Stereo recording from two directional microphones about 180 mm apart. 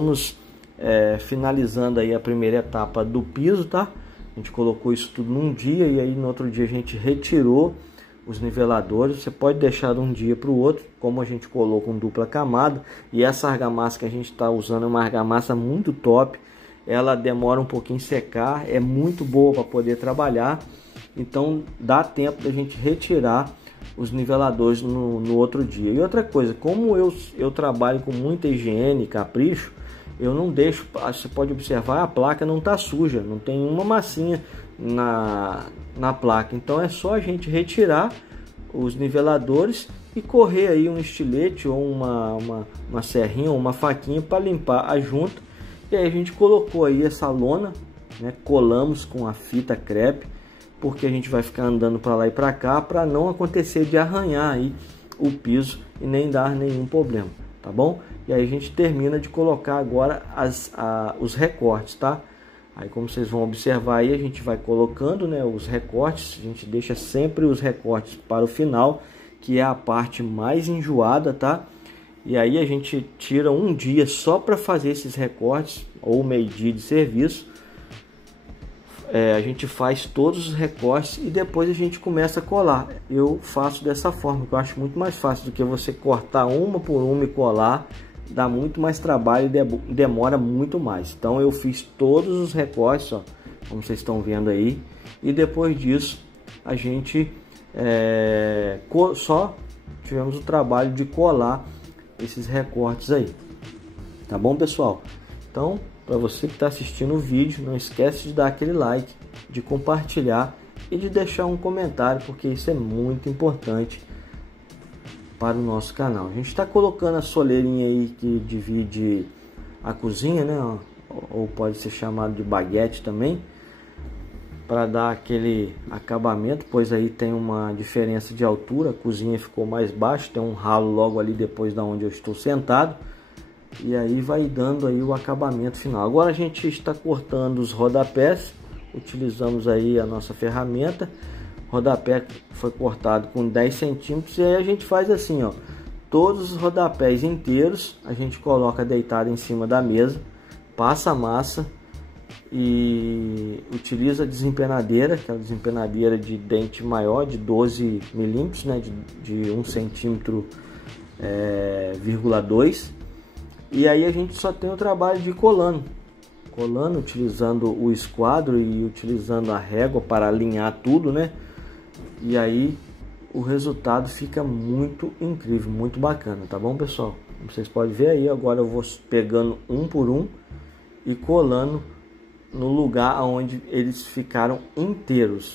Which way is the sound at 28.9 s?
15° right (ahead or behind).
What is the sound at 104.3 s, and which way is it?
Speech, 20° right (ahead or behind).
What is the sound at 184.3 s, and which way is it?
A man's voice, 15° right (ahead or behind).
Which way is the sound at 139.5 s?
15° right (ahead or behind).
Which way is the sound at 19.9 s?
Centre (ahead or behind).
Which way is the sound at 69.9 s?
15° right (ahead or behind).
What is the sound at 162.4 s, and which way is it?
A man's voice, 20° right (ahead or behind).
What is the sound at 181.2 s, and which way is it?
A man's voice, 15° right (ahead or behind).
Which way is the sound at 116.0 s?
15° right (ahead or behind).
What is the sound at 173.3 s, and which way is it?
A man's voice, 15° right (ahead or behind).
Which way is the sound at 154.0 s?
15° right (ahead or behind).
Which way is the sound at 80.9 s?
20° right (ahead or behind).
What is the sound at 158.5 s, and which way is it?
Speech, 15° right (ahead or behind).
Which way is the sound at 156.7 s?
10° right (ahead or behind).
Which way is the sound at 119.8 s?
15° right (ahead or behind).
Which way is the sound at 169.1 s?
15° right (ahead or behind).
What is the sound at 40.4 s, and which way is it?
Speech, 15° right (ahead or behind).